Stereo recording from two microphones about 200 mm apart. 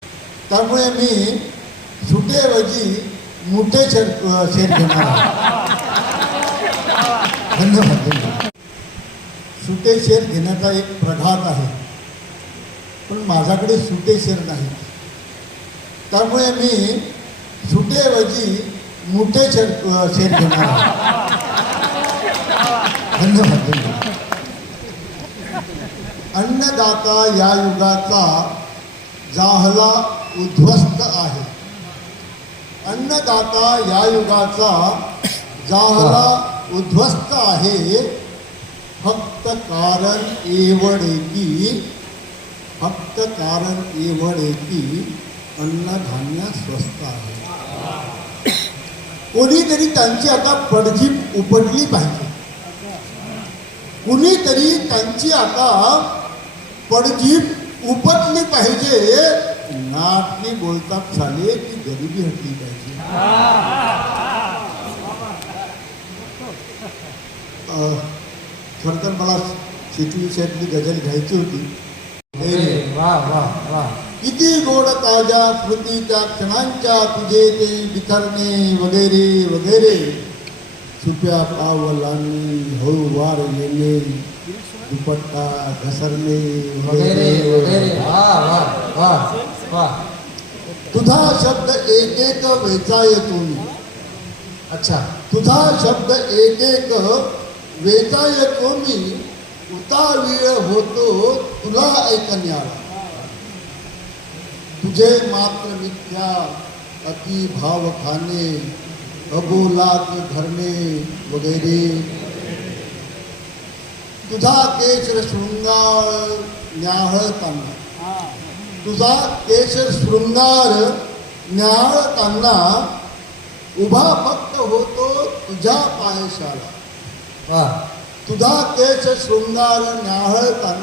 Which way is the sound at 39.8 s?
35° right (ahead or behind).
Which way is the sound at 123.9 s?
40° right (ahead or behind).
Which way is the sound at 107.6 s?
35° right (ahead or behind).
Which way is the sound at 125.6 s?
40° right (ahead or behind).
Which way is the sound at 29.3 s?
40° right (ahead or behind).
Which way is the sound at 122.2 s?
40° right (ahead or behind).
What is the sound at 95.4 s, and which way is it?
Speech, 35° right (ahead or behind).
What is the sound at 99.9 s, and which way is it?
Speech, 35° right (ahead or behind).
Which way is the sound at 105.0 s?
35° right (ahead or behind).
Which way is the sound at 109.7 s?
35° right (ahead or behind).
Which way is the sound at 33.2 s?
35° right (ahead or behind).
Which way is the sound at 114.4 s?
35° right (ahead or behind).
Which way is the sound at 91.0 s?
35° right (ahead or behind).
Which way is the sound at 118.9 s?
35° right (ahead or behind).